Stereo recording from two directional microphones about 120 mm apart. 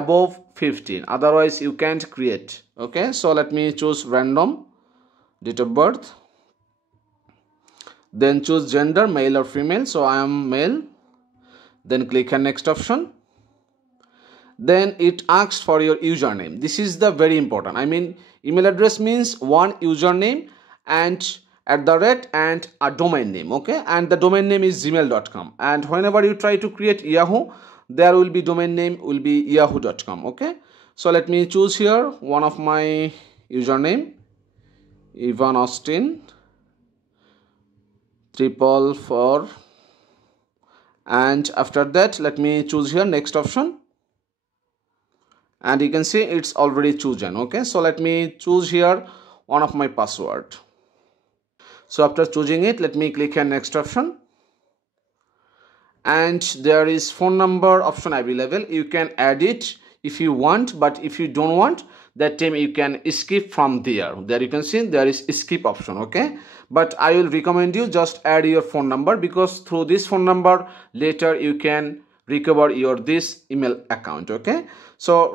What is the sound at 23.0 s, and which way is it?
Speech, 30° right (ahead or behind).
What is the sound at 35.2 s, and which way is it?
Speech, 45° right (ahead or behind).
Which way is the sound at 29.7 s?
45° right (ahead or behind).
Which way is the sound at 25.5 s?
25° right (ahead or behind).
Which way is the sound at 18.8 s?
35° right (ahead or behind).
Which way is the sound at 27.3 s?
30° right (ahead or behind).